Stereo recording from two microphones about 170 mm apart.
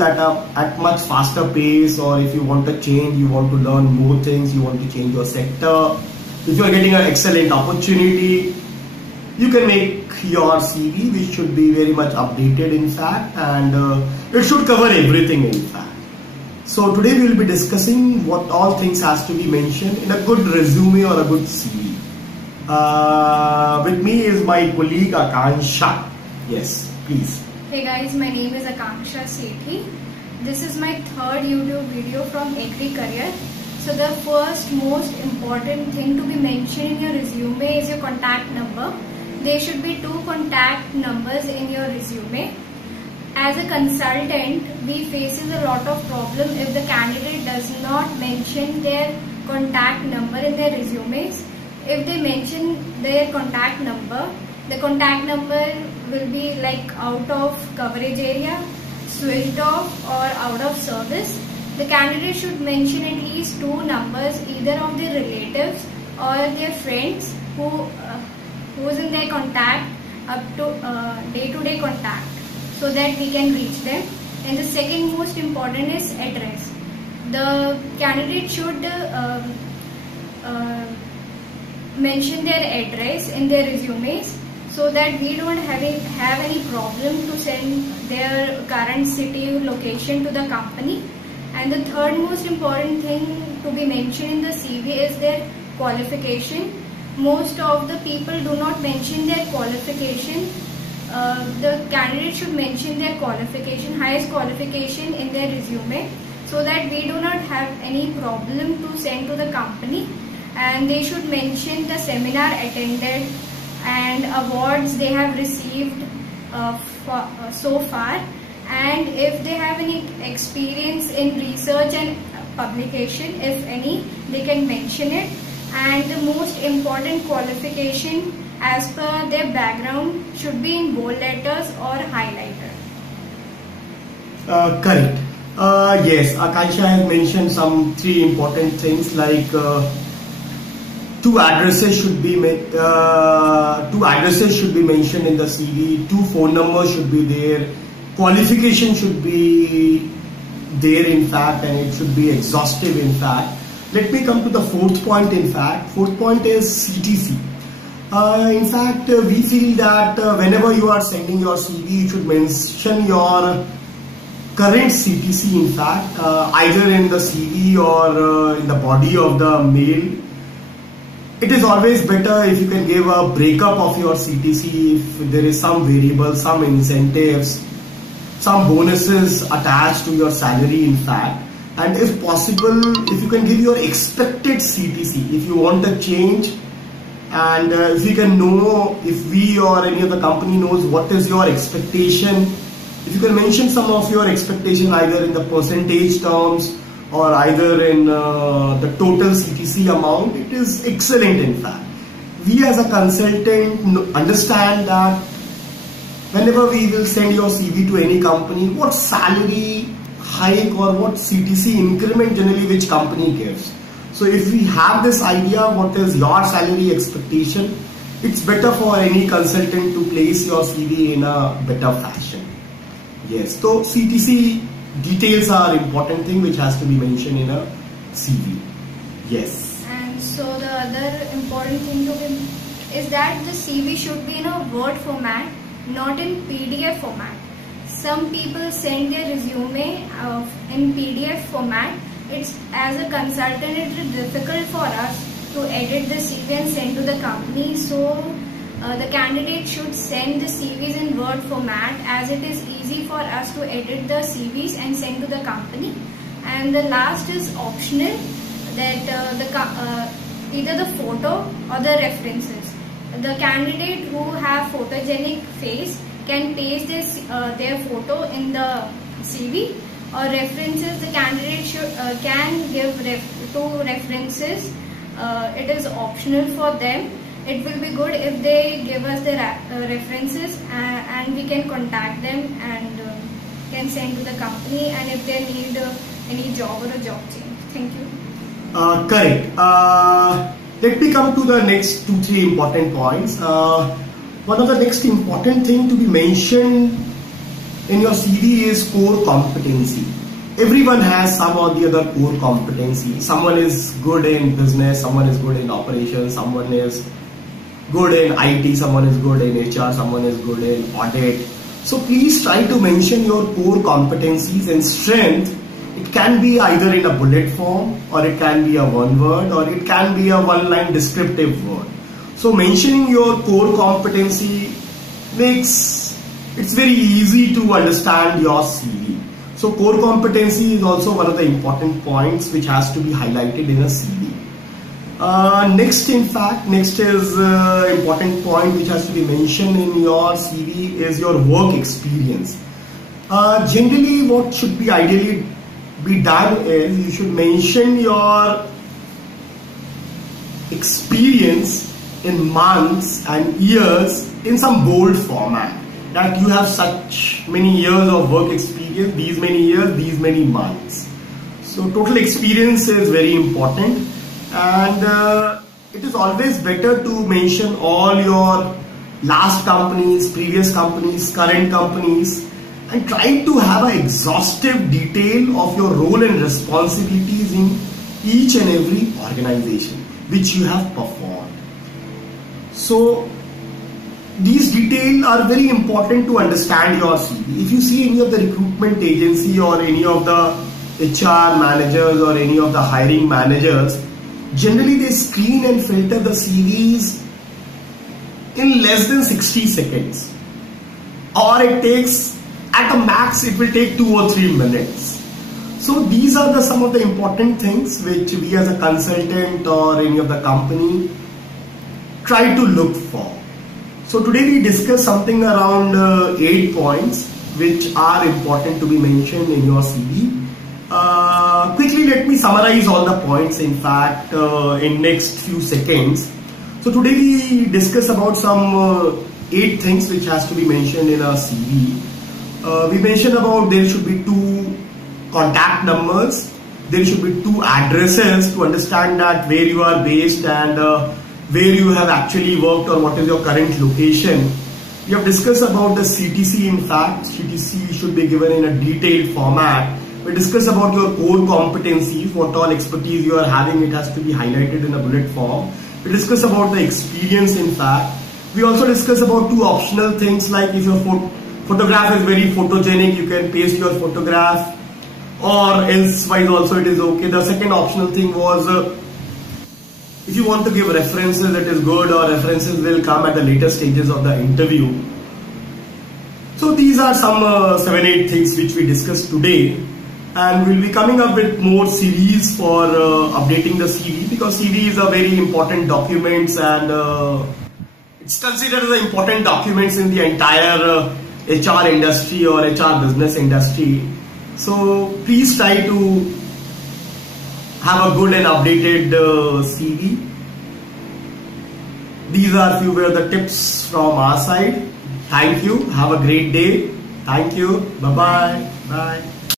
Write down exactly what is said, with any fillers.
that up at much faster pace, or if you want to change, you want to learn more things, you want to change your sector, if you are getting an excellent opportunity, you can make your C V, which should be very much updated in fact, and uh, it should cover everything in fact. So today we will be discussing what all things has to be mentioned in a good resume or a good C V. Uh, with me is my colleague Akanksha. Yes, please. Hey guys, my name is Akanksha Sethi. This is my third YouTube video from Agri Career. So the first most important thing to be mentioned in your resume is your contact number. There should be two contact numbers in your resume. As a consultant, we faces a lot of problem if the candidate does not mention their contact number in their resumes. If they mention their contact number, the contact number will be like out of coverage area, switched off or out of service. The candidate should mention at least two numbers, either of their relatives or their friends who uh, who is in their contact up to uh, day-to-day contact, so that we can reach them. And the second most important is address. The candidate should uh, uh, mention their address in their resumes, so that we don't have, a, have any problem to send their current city location to the company. And the third most important thing to be mentioned in the C V is their qualification. Most of the people do not mention their qualification. Uh, the candidate should mention their qualification, highest qualification in their resume, so that we do not have any problem to send to the company. And they should mention the seminar attended and awards they have received uh, for, uh, so far, and if they have any experience in research and publication, if any, they can mention it. And the most important qualification as per their background should be in bold letters or highlighter. Uh, correct. Uh, yes, Akanksha has mentioned some three important things, like uh, two addresses should be uh, two addresses should be mentioned in the C V. Two phone numbers should be there. Qualification should be there in fact, and it should be exhaustive in fact. Let me come to the fourth point in fact. Fourth point is C T C. Uh, in fact, uh, we feel that uh, whenever you are sending your C V, you should mention your current C T C in fact, uh, either in the C V or uh, in the body of the mail. It is always better if you can give a breakup of your C T C, if there is some variable, some incentives, some bonuses attached to your salary in fact. And if possible, if you can give your expected C T C, if you want a change, and uh, if you can know, if we or any other company knows what is your expectation, if you can mention some of your expectation either in the percentage terms or either in uh, the total C T C amount, it is excellent in fact. We as a consultant understand that whenever we will send your C V to any company, what salary hike or what C T C increment generally which company gives. So if we have this idea what is your salary expectation, it's better for any consultant to place your C V in a better fashion. Yes, so C T C details are important thing which has to be mentioned in a C V. Yes. And so the other important thing to be is that the C V should be in a Word format, not in P D F format. Some people send their resume uh, in P D F format. It's, as a consultant, it is difficult for us to edit the C V and send to the company. So uh, the candidate should send the C Vs in Word format, as it is easy for us to edit the C Vs and send to the company. And the last is optional, that uh, the uh, either the photo or the references. The candidate who have photogenic face can paste this uh, their photo in the C V. Or references, the candidate should, uh, can give ref two references. Uh, it is optional for them. It will be good if they give us the uh, references and, and we can contact them and uh, can send to the company, and if they need uh, any job or a job change. Thank you. Uh, correct. Uh, let me come to the next two, three important points. Uh, one of the next important thing to be mentioned in your C V is core competency. Everyone has some or the other core competency. Someone is good in business, someone is good in operations, someone is good in I T, someone is good in H R, someone is good in audit. So please try to mention your core competencies and strength. It can be either in a bullet form, or it can be a one word, or it can be a one line descriptive word. So mentioning your core competency makes it's very easy to understand your C V. So core competency is also one of the important points which has to be highlighted in a C V. Uh, next, in fact, next is uh, important point which has to be mentioned in your C V is your work experience. Uh, generally, what should be ideally be done is you should mention your experience in months and years in some bold format. That you have such many years of work experience, these many years, these many months. So total experience is very important, and uh, it is always better to mention all your last companies, previous companies, current companies, and try to have an exhaustive detail of your role and responsibilities in each and every organization which you have performed. So these details are very important to understand your C V. If you see any of the recruitment agency or any of the H R managers or any of the hiring managers, generally they screen and filter the C Vs in less than sixty seconds, or it takes at a max it will take two or three minutes. So these are the some of the important things which we as a consultant or any of the company try to look for. So today we discussed something around uh, eight points which are important to be mentioned in your C V. Uh, quickly let me summarize all the points in fact uh, in next few seconds. So today we discussed about some uh, eight things which has to be mentioned in a C V. Uh, we mentioned about there should be two contact numbers, there should be two addresses to understand that where you are based and uh, where you have actually worked or what is your current location. We have discussed about the C T C. In fact, C T C should be given in a detailed format. We discussed about your core competencies, what all expertise you are having, it has to be highlighted in a bullet form. We discussed about the experience. In fact, we also discussed about two optional things, like if your pho photograph is very photogenic, you can paste your photograph, or elsewise also it is okay. The second optional thing was uh, if you want to give references, it is good, or references will come at the later stages of the interview. So these are some uh, seven, eight things which we discussed today, and we'll be coming up with more series for uh, updating the C V, because C V is a very important document, and uh, it's considered as an important documents in the entire uh, H R industry or H R business industry. So please try to have a good and updated uh, C V. These are few of the tips from our side. Thank you. Have a great day. Thank you. Bye-bye. Bye.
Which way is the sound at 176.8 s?
15° left (ahead or behind).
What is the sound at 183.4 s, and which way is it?
A man's voice, 15° left (ahead or behind).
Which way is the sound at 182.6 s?
Centre (ahead or behind).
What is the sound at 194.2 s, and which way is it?
A man's voice, 20° left (ahead or behind).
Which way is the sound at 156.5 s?
20° left (ahead or behind).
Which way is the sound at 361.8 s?
15° left (ahead or behind).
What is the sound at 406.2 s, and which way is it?
Speech, 15° left (ahead or behind).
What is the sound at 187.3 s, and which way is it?
Speech, 20° left (ahead or behind).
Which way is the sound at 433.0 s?
15° left (ahead or behind).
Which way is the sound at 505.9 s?
15° left (ahead or behind).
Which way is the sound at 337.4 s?
15° left (ahead or behind).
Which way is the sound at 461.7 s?
15° left (ahead or behind).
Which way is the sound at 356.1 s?
15° left (ahead or behind).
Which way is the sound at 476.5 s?
15° left (ahead or behind).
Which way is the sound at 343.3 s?
15° left (ahead or behind).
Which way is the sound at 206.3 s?
15° left (ahead or behind).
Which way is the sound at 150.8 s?
20° left (ahead or behind).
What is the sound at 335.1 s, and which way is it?
Speech, 20° left (ahead or behind).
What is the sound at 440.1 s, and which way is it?
A man's voice, 15° left (ahead or behind).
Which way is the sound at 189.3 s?
15° left (ahead or behind).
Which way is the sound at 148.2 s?
20° left (ahead or behind).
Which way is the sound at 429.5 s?
15° left (ahead or behind).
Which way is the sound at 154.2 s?
20° left (ahead or behind).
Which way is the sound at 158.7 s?
15° left (ahead or behind).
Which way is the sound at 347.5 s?
20° left (ahead or behind).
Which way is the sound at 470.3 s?
15° left (ahead or behind).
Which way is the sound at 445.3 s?
15° left (ahead or behind).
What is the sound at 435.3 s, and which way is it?
Speech, 15° left (ahead or behind).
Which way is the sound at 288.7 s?
20° left (ahead or behind).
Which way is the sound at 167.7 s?
20° left (ahead or behind).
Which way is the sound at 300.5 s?
20° left (ahead or behind).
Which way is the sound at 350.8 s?
15° left (ahead or behind).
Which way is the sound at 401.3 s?
15° left (ahead or behind).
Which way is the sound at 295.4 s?
20° left (ahead or behind).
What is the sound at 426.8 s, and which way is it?
A man's voice, 15° left (ahead or behind).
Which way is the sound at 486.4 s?
15° left (ahead or behind).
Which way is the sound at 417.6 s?
15° left (ahead or behind).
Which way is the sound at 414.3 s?
10° left (ahead or behind).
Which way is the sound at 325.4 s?
15° left (ahead or behind).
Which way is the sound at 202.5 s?
15° left (ahead or behind).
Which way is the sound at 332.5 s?
20° left (ahead or behind).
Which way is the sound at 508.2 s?
15° left (ahead or behind).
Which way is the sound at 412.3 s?
15° left (ahead or behind).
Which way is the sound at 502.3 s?
15° left (ahead or behind).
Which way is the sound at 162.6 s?
20° left (ahead or behind).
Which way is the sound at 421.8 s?
15° left (ahead or behind).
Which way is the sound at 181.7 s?
20° left (ahead or behind).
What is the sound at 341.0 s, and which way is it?
Speech, 20° left (ahead or behind).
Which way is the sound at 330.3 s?
15° left (ahead or behind).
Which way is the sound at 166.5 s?
20° left (ahead or behind).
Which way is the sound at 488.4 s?
15° left (ahead or behind).